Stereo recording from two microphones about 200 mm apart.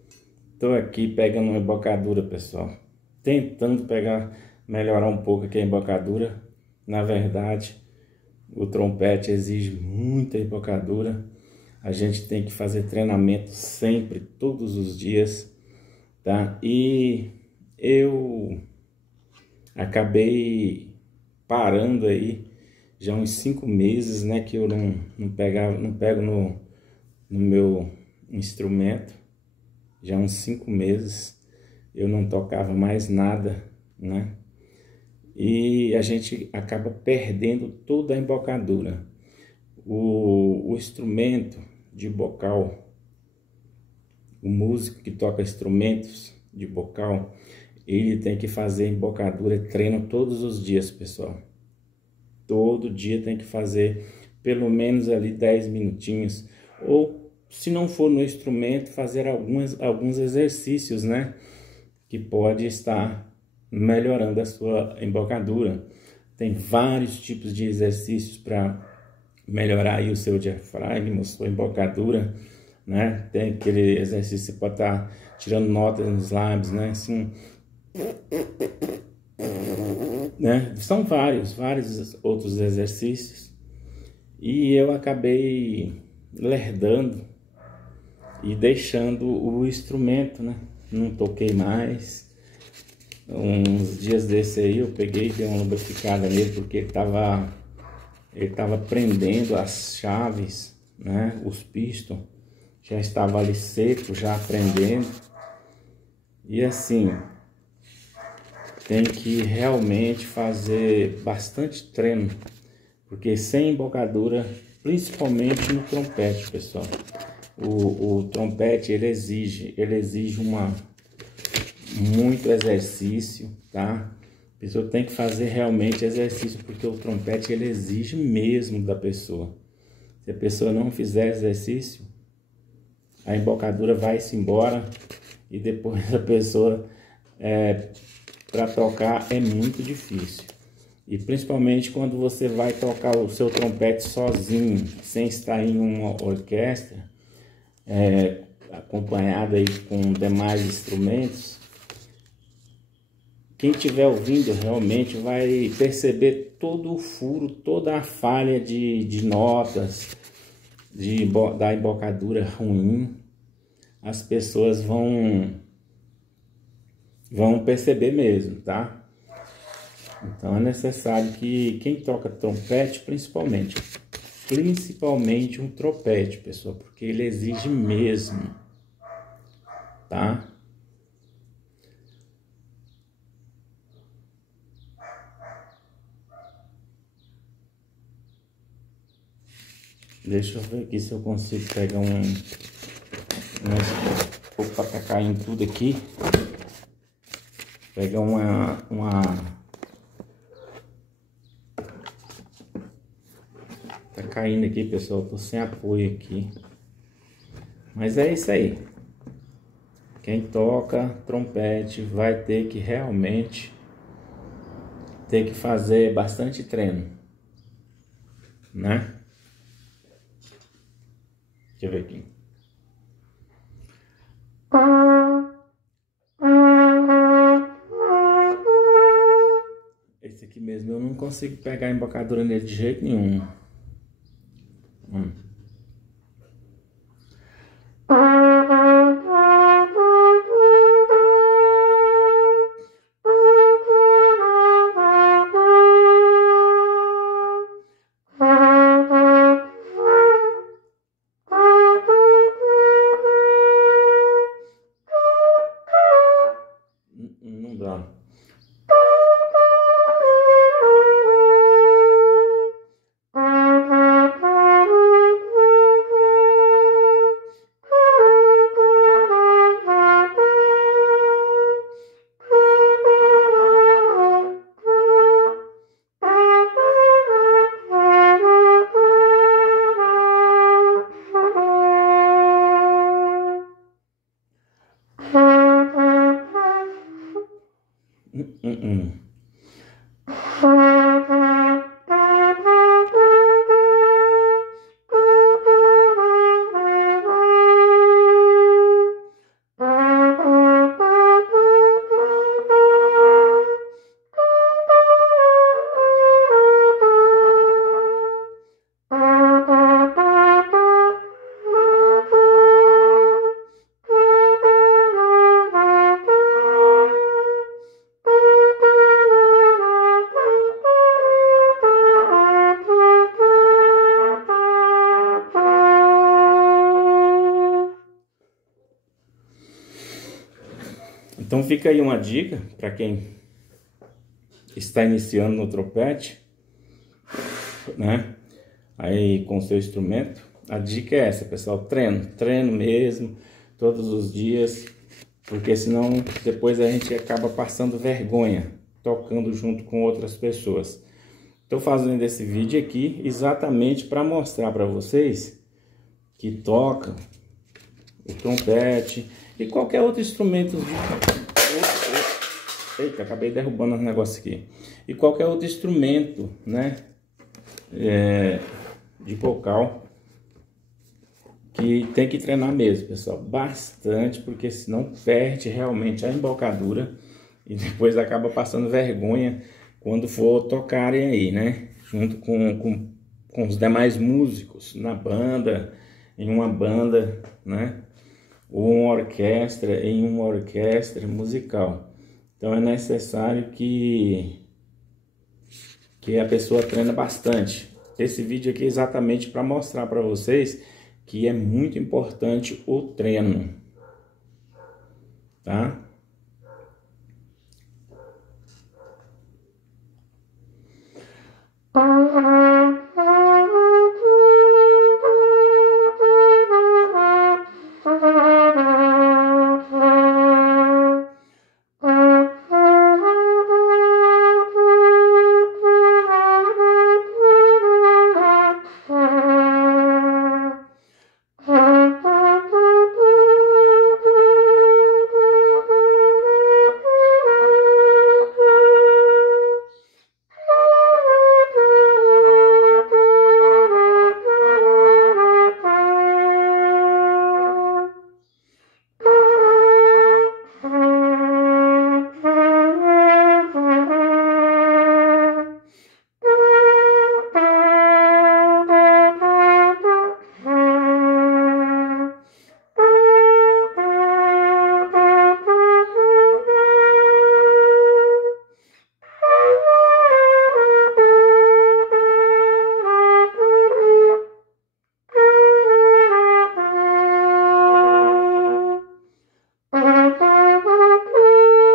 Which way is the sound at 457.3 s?
45° right (ahead or behind).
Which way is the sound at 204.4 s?
55° right (ahead or behind).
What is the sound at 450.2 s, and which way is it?
Brass instrument, 40° right (ahead or behind).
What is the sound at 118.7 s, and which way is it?
Speech, 50° right (ahead or behind).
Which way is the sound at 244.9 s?
40° right (ahead or behind).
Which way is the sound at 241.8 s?
40° right (ahead or behind).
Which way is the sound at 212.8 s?
Centre (ahead or behind).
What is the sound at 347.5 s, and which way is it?
Speech, 5° right (ahead or behind).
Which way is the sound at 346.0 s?
55° right (ahead or behind).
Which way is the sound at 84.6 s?
10° left (ahead or behind).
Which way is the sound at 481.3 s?
45° right (ahead or behind).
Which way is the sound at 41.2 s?
50° left (ahead or behind).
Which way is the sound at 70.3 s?
10° left (ahead or behind).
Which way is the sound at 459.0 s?
45° right (ahead or behind).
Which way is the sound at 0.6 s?
10° left (ahead or behind).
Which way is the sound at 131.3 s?
55° right (ahead or behind).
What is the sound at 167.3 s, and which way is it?
Speech, centre (ahead or behind).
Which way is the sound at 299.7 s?
40° right (ahead or behind).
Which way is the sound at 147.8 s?
10° right (ahead or behind).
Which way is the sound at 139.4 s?
60° right (ahead or behind).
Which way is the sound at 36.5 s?
10° left (ahead or behind).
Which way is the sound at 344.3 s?
15° right (ahead or behind).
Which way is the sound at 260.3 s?
40° right (ahead or behind).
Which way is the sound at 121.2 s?
55° right (ahead or behind).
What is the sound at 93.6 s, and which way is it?
Speech, 55° right (ahead or behind).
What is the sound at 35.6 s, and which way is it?
Speech, 50° left (ahead or behind).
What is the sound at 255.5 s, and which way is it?
Flute, 40° right (ahead or behind).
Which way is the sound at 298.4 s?
35° right (ahead or behind).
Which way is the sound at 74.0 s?
40° right (ahead or behind).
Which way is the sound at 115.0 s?
50° right (ahead or behind).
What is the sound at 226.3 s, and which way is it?
Brass instrument, 40° right (ahead or behind).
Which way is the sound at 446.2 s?
45° right (ahead or behind).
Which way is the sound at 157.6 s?
10° right (ahead or behind).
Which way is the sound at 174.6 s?
5° right (ahead or behind).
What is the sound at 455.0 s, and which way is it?
Music, 40° right (ahead or behind).